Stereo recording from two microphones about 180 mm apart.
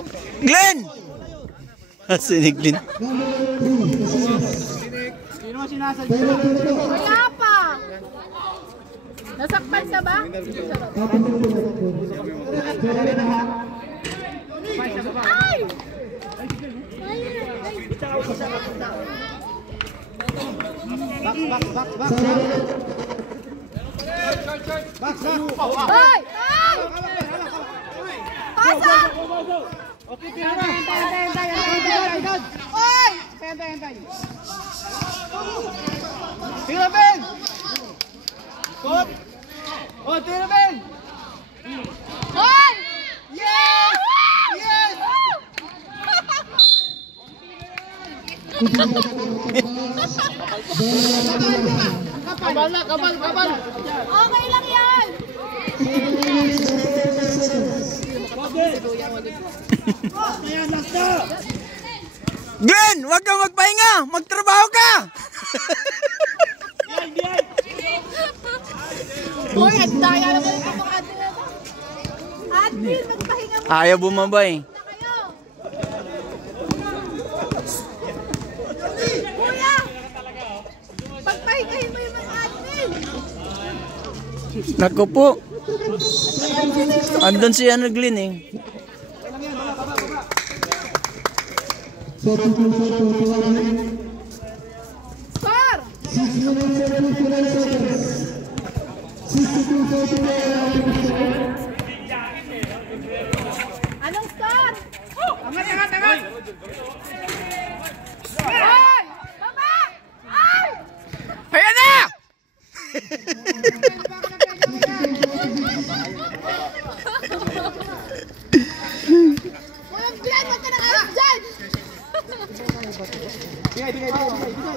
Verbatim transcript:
Glenn! Kasi ni Glenn. Sino mo sinasadya? Wala pa! Nasakpan ka ba? Ay! Box, box, box, box. Box, box. Ay! Ay! Pasok! Okay, tira. Hintay, hintay, hintay, hintay. Oy! Hintay, hintay. Tira, Ben! Stop! Oh, tira, Ben! Oy! Yes! Yes! Kabal na, kabal, kabal! Okay lang yan! Glenn, wag kang magpahinga, magtrabaho ka. Boy, at daya naman ito mga atin na ito. Admin, magpahinga mo. Ayaw bumabay. Kuya, pagpahingahin mo yung mga admin. Naku po. Andun si ano Glenn eh. Sir! Anong score? Angat, angat, angat! Ay! Baba! Ay! Ayan na! Walang Glenn, wag ka nang ayos dyan! Bigay, bigay, bigay, bigay.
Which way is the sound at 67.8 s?
65° right (ahead or behind).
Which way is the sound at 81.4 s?
70° right (ahead or behind).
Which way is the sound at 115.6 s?
40° right (ahead or behind).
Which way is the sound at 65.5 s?
20° left (ahead or behind).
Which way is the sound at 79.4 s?
70° right (ahead or behind).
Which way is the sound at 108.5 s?
60° right (ahead or behind).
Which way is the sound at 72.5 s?
65° right (ahead or behind).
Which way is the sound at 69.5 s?
70° right (ahead or behind).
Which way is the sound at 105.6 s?
50° right (ahead or behind).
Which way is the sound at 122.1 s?
65° right (ahead or behind).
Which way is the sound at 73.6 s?
5° left (ahead or behind).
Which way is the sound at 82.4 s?
75° right (ahead or behind).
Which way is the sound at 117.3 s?
40° right (ahead or behind).